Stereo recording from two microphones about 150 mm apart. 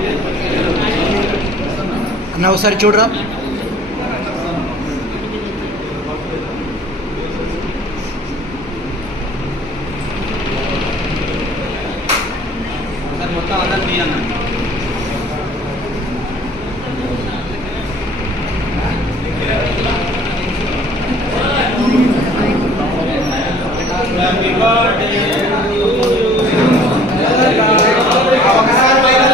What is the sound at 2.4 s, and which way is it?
A man's voice, 90° right.